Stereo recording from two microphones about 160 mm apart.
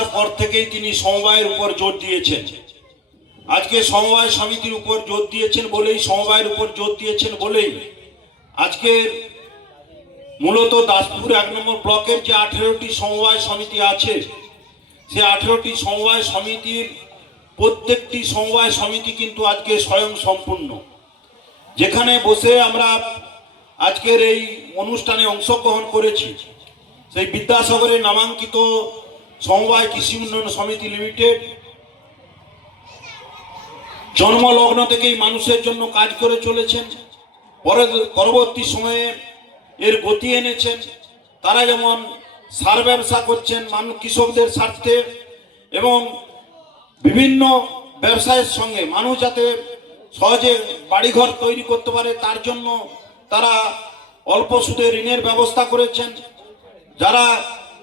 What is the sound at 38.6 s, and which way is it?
A man's voice, 30° left (ahead or behind).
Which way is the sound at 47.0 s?
30° left (ahead or behind).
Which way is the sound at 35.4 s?
30° left (ahead or behind).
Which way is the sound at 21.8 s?
30° left (ahead or behind).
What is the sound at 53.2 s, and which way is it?
A man's voice, 30° left (ahead or behind).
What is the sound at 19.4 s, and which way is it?
A man's voice, 30° left (ahead or behind).